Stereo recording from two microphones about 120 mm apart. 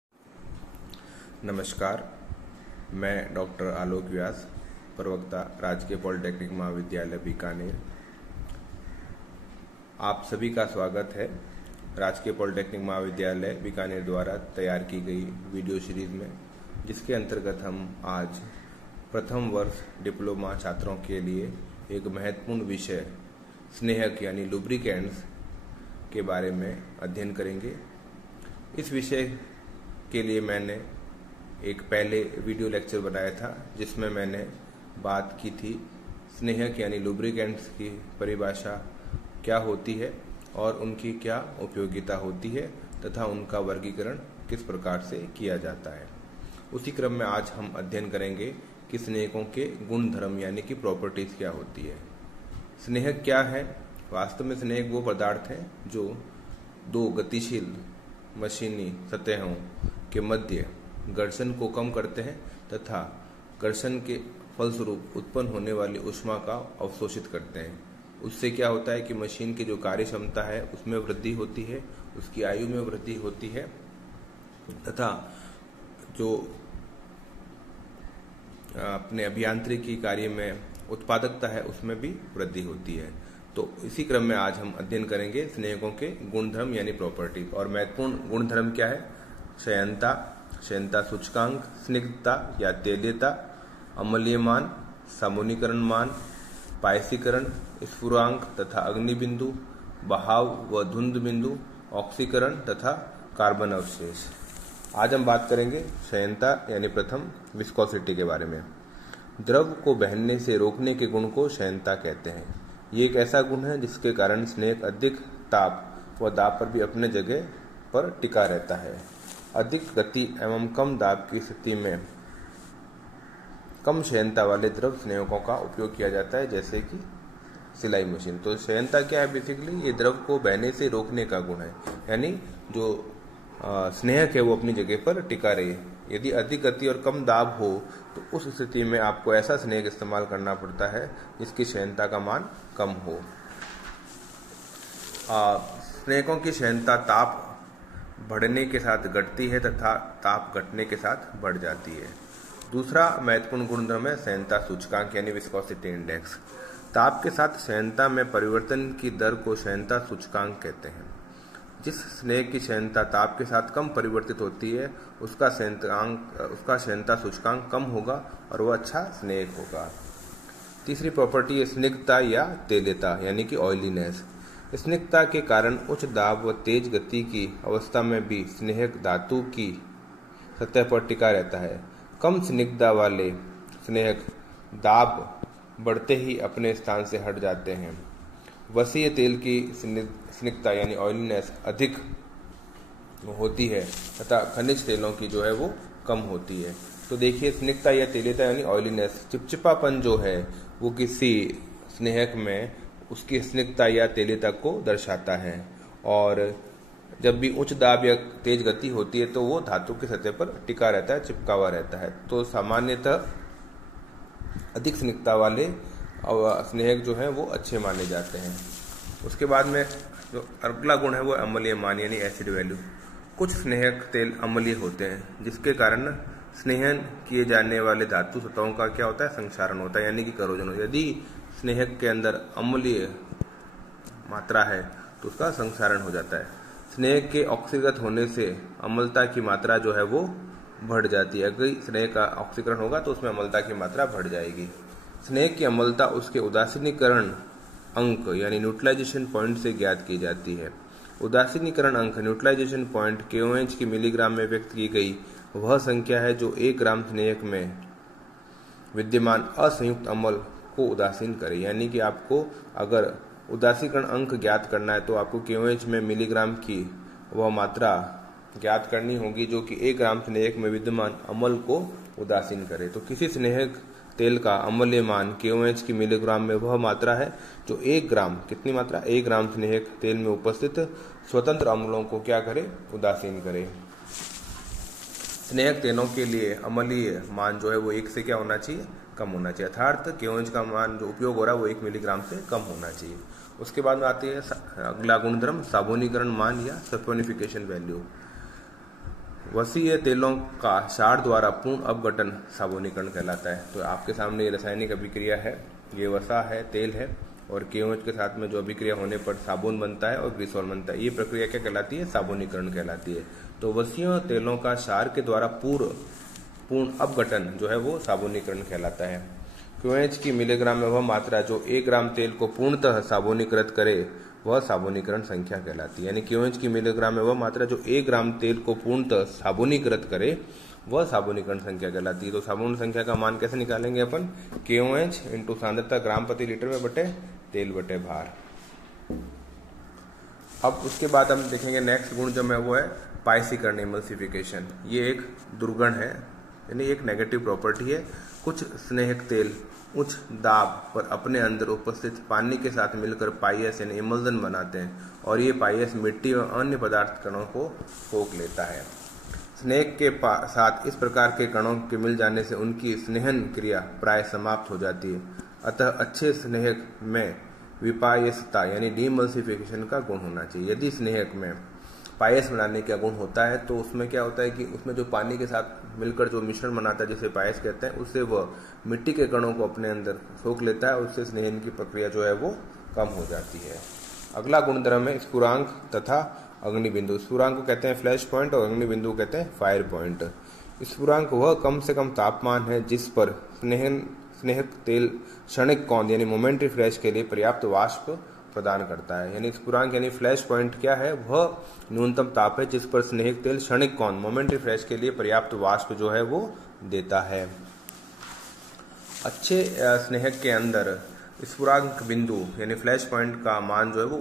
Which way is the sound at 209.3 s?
5° left (ahead or behind).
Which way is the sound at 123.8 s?
20° left (ahead or behind).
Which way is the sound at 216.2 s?
5° left (ahead or behind).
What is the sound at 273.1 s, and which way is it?
Speech, 55° left (ahead or behind).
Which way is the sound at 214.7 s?
15° left (ahead or behind).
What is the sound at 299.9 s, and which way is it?
A man's voice, 5° left (ahead or behind).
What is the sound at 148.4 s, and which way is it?
A man's voice, 20° left (ahead or behind).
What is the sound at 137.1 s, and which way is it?
A man's voice, 35° left (ahead or behind).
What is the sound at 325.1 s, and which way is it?
Speech, 40° left (ahead or behind).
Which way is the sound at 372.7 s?
15° left (ahead or behind).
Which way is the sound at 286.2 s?
20° left (ahead or behind).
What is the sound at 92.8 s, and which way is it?
A man's voice, 60° left (ahead or behind).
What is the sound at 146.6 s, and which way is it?
Speech, 15° left (ahead or behind).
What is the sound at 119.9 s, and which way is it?
A man's voice, 15° left (ahead or behind).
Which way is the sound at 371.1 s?
25° left (ahead or behind).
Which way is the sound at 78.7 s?
5° left (ahead or behind).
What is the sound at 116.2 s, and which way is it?
A man's voice, 10° left (ahead or behind).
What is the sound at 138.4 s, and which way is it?
A man's voice, 50° left (ahead or behind).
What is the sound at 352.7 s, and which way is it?
Speech, 5° left (ahead or behind).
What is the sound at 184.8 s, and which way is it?
Speech, 5° left (ahead or behind).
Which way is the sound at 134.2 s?
15° left (ahead or behind).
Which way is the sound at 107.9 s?
70° left (ahead or behind).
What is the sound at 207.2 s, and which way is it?
A man's voice, 10° left (ahead or behind).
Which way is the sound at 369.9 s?
15° left (ahead or behind).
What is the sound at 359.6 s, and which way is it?
A man's voice, 30° left (ahead or behind).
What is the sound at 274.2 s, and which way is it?
Speech, 5° left (ahead or behind).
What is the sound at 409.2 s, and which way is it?
Speech, 15° left (ahead or behind).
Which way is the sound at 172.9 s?
5° left (ahead or behind).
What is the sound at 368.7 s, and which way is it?
A man's voice, 25° left (ahead or behind).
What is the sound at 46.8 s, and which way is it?
A man's voice, 10° left (ahead or behind).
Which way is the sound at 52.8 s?
5° left (ahead or behind).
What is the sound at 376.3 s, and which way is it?
A man's voice, 15° left (ahead or behind).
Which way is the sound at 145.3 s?
10° left (ahead or behind).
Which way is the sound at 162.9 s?
15° left (ahead or behind).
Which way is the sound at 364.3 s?
5° left (ahead or behind).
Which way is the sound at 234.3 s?
10° left (ahead or behind).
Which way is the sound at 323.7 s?
55° left (ahead or behind).